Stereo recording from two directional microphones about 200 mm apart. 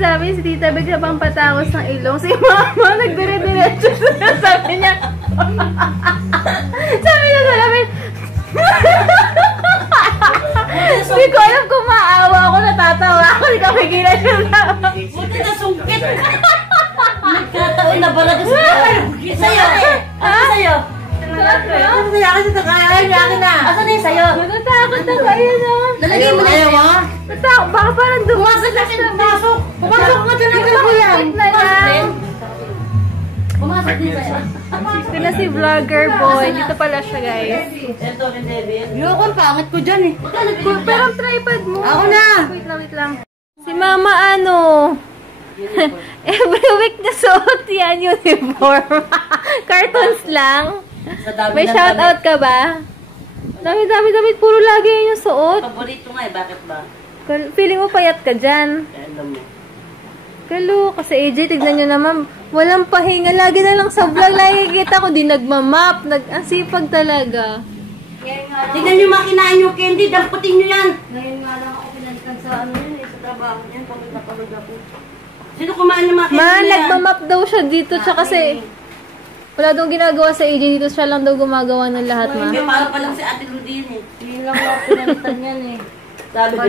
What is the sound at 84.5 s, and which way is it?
Speech, 5° right (ahead or behind).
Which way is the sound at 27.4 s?
10° right (ahead or behind).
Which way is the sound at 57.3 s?
10° right (ahead or behind).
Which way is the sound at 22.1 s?
15° right (ahead or behind).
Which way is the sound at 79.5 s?
20° right (ahead or behind).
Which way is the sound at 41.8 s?
50° right (ahead or behind).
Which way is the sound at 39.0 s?
45° right (ahead or behind).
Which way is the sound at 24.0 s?
10° left (ahead or behind).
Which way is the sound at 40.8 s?
15° right (ahead or behind).